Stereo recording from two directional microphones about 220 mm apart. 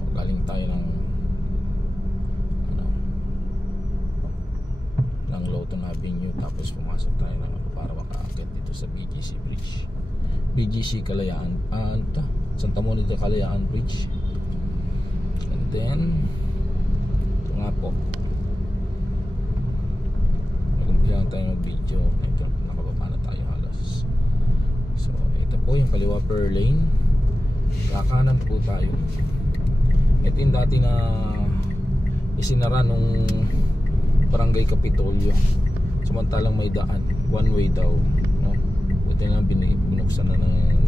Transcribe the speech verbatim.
galing tayo ng ano, ng Lawton Avenue, tapos pumasok tayo ng ano, para makaakit dito sa B G C Bridge, B G C Kalayaan, ah, ito, Santa Monica Kalayaan Bridge. And then ito nga po, nag-umpisa tayo ng video. Ito, nakababa na tayo halos. So ito po yung kaliwa per lane, kakanan po tayo. Ito yung dati na isinara nung Barangay Kapitolyo, samantalang may daan, one way daw, no? Buti lang binuksan na ng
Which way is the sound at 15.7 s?
15° left (ahead or behind).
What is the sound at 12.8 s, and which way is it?
Speech, 20° left (ahead or behind).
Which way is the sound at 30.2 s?
15° left (ahead or behind).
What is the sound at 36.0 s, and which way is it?
Speech, 15° left (ahead or behind).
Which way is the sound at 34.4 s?
15° left (ahead or behind).